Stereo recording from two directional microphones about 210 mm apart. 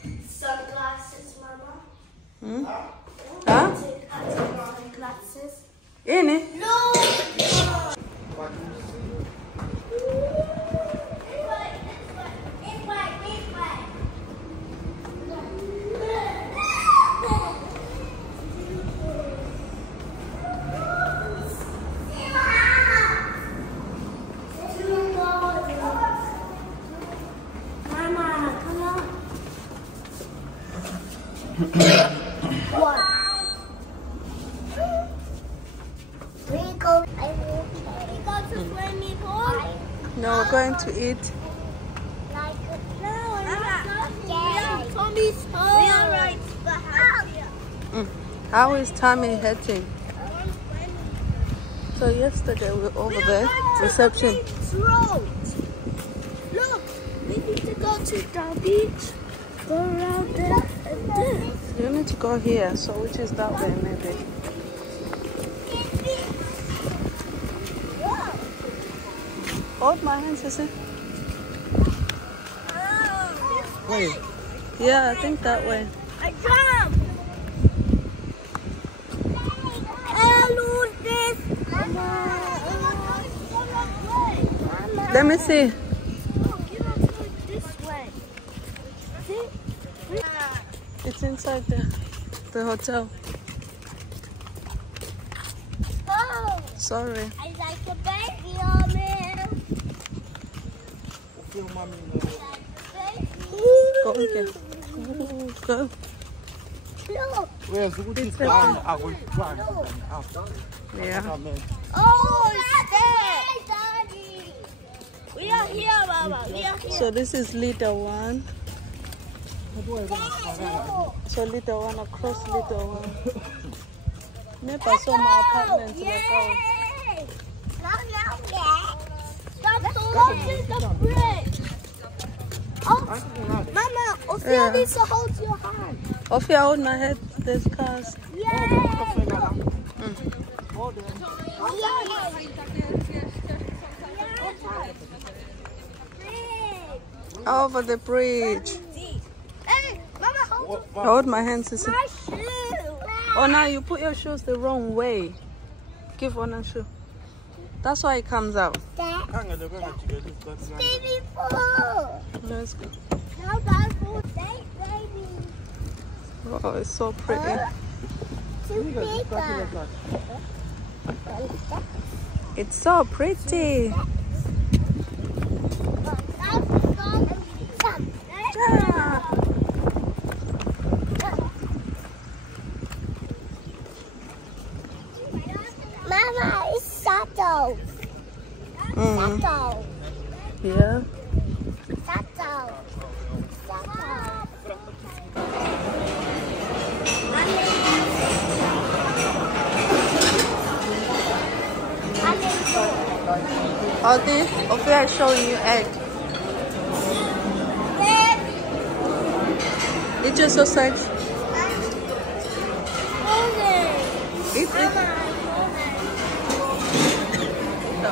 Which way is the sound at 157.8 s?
25° right (ahead or behind).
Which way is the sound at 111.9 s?
45° right (ahead or behind).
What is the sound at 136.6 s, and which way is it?
Speech, 25° right (ahead or behind).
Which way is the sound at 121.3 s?
15° right (ahead or behind).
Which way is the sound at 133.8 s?
15° left (ahead or behind).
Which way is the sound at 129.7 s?
50° right (ahead or behind).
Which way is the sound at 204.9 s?
10° right (ahead or behind).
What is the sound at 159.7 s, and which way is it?
Speech, 15° right (ahead or behind).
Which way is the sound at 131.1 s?
Centre (ahead or behind).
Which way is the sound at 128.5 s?
30° right (ahead or behind).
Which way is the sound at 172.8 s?
5° right (ahead or behind).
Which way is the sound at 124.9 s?
40° right (ahead or behind).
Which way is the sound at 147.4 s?
15° right (ahead or behind).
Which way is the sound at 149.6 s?
40° left (ahead or behind).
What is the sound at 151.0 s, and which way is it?
Speech, 10° right (ahead or behind).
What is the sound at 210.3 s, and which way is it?
A woman's voice, 25° right (ahead or behind).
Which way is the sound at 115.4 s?
35° right (ahead or behind).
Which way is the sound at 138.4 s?
5° right (ahead or behind).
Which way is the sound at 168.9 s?
10° right (ahead or behind).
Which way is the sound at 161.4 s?
20° right (ahead or behind).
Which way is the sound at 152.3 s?
5° right (ahead or behind).